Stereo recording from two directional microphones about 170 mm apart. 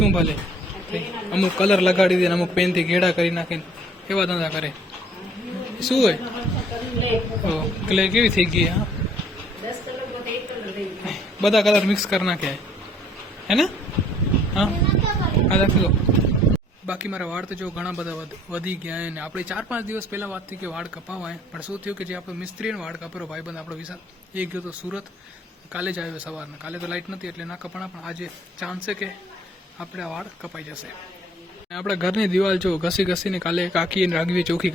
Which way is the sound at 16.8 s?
10° right (ahead or behind).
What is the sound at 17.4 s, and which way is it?
A man's voice, 10° right (ahead or behind).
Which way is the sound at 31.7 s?
Centre (ahead or behind).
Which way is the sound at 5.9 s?
Centre (ahead or behind).